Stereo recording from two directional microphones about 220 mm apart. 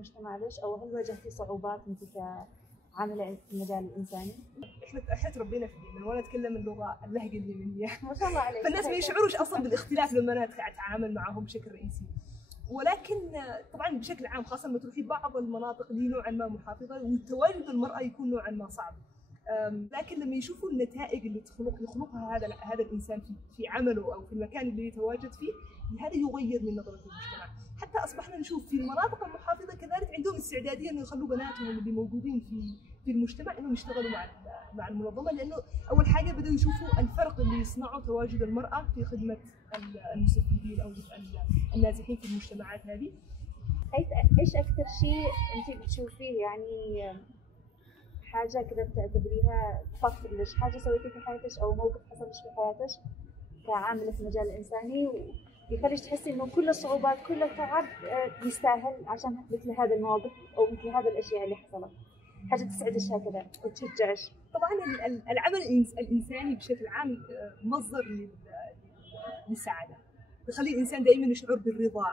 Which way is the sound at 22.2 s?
5° right (ahead or behind).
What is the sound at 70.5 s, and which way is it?
A woman's voice, 10° right (ahead or behind).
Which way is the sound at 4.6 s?
10° right (ahead or behind).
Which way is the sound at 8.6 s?
10° right (ahead or behind).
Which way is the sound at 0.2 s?
10° left (ahead or behind).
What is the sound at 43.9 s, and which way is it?
A child's voice, 10° left (ahead or behind).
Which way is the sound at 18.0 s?
10° right (ahead or behind).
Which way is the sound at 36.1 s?
10° right (ahead or behind).